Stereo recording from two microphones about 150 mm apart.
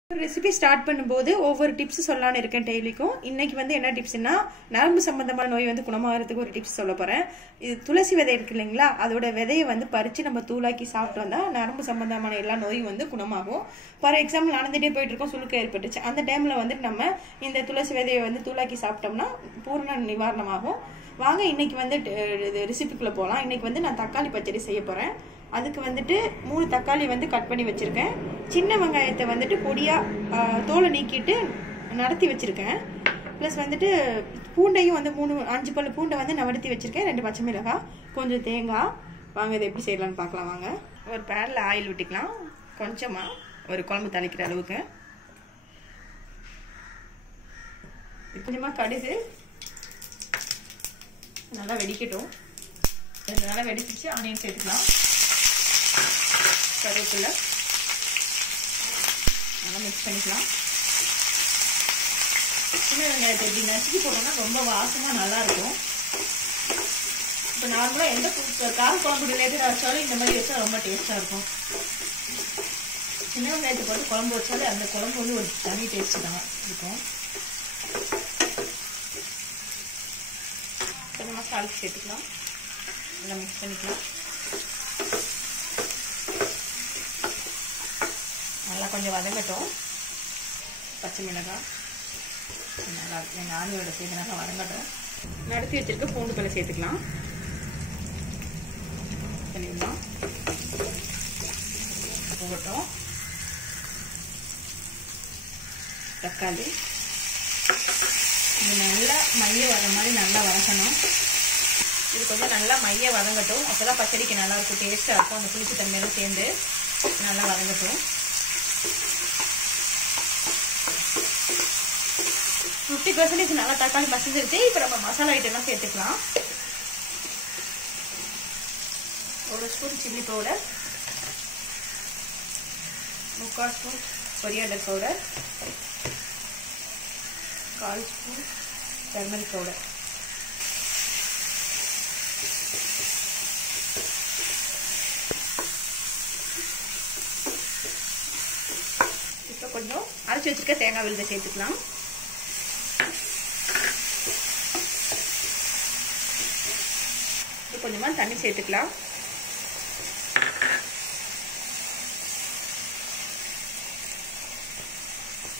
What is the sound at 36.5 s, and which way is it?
A woman's voice, 60° right (ahead or behind).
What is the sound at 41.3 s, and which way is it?
A woman's voice, 45° right (ahead or behind).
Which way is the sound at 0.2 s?
75° right (ahead or behind).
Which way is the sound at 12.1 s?
65° right (ahead or behind).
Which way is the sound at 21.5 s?
70° right (ahead or behind).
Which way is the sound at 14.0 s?
65° right (ahead or behind).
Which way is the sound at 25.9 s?
55° right (ahead or behind).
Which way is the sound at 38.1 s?
45° right (ahead or behind).